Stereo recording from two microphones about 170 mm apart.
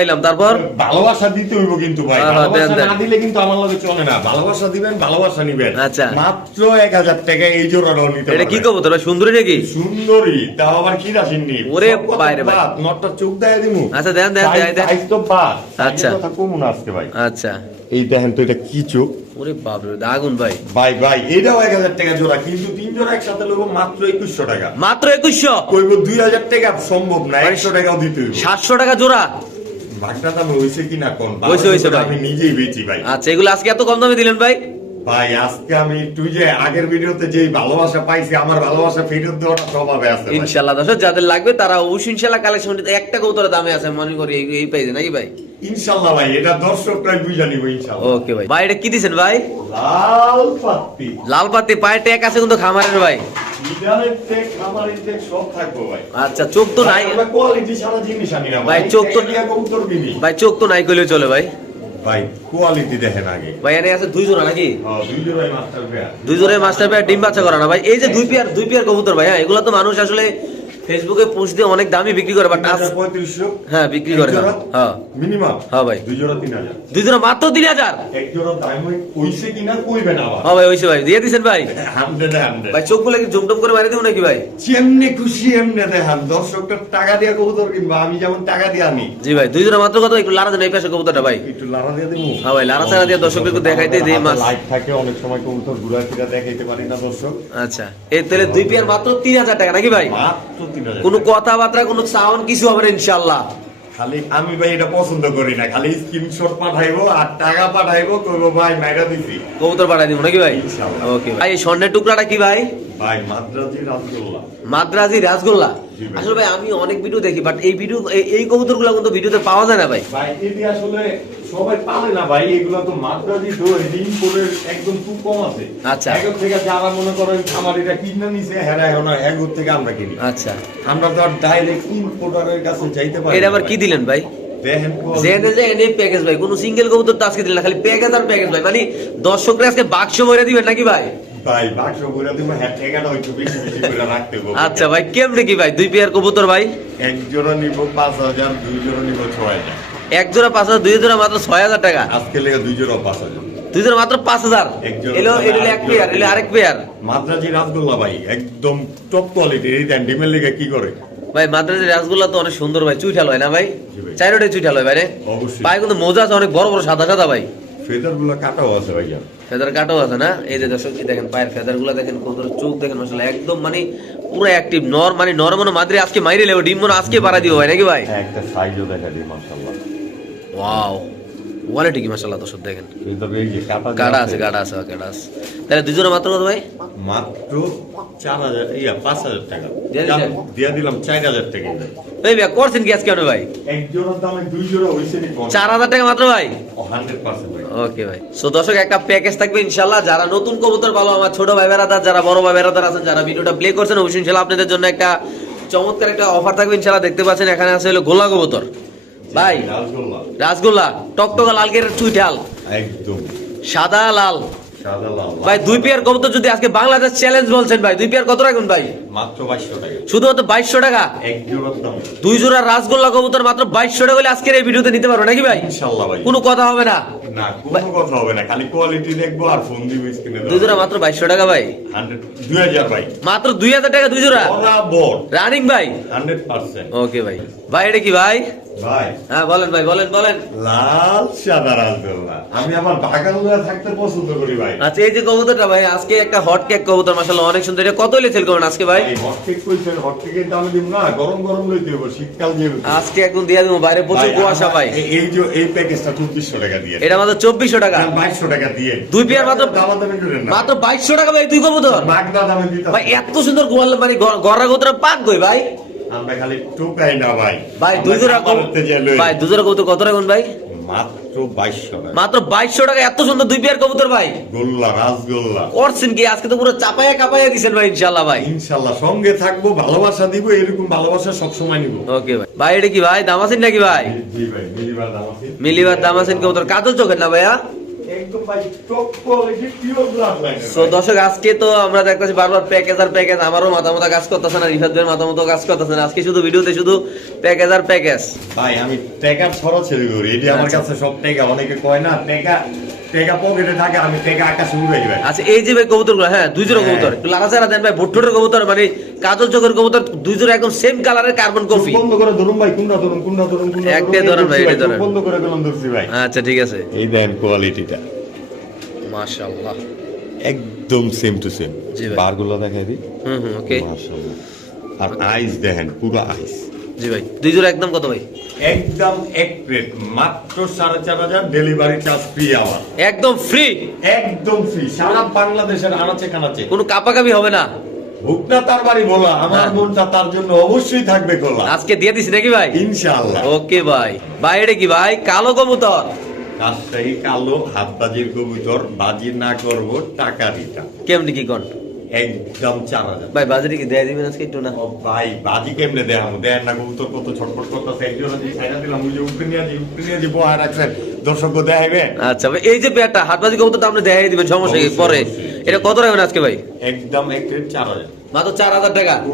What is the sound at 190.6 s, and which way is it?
A man's voice, 40° left (ahead or behind).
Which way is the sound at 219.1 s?
35° left (ahead or behind).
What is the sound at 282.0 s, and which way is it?
A man's voice, 10° left (ahead or behind).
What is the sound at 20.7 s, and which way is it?
A man's voice, 45° left (ahead or behind).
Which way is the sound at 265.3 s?
20° left (ahead or behind).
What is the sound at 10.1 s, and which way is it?
A man's voice, 55° left (ahead or behind).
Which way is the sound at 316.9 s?
35° left (ahead or behind).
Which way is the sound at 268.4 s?
40° left (ahead or behind).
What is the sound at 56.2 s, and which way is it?
A man's voice, 10° left (ahead or behind).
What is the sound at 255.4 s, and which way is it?
A man's voice, 75° left (ahead or behind).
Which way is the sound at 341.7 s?
5° left (ahead or behind).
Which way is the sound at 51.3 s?
Centre (ahead or behind).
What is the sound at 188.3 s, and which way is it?
A man's voice, 50° left (ahead or behind).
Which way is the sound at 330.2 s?
50° left (ahead or behind).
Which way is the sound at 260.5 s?
25° left (ahead or behind).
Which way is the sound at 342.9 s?
65° left (ahead or behind).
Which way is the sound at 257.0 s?
5° left (ahead or behind).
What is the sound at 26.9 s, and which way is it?
Speech, 90° left.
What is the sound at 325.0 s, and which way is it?
Speech, 60° left (ahead or behind).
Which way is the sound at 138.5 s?
15° left (ahead or behind).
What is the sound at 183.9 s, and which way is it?
A man's voice, centre (ahead or behind).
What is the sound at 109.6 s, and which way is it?
A man's voice, 10° left (ahead or behind).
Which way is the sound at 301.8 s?
90° left.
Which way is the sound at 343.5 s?
10° left (ahead or behind).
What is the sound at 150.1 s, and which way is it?
A man's voice, centre (ahead or behind).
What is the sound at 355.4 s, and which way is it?
A man's voice, 40° left (ahead or behind).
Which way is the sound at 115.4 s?
20° left (ahead or behind).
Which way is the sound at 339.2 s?
75° left (ahead or behind).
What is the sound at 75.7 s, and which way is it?
A man's voice, 5° left (ahead or behind).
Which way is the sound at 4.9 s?
65° left (ahead or behind).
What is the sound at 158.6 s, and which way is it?
A man's voice, 55° left (ahead or behind).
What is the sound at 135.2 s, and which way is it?
A man's voice, 10° left (ahead or behind).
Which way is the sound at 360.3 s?
45° left (ahead or behind).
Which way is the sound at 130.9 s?
85° left.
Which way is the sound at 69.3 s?
10° left (ahead or behind).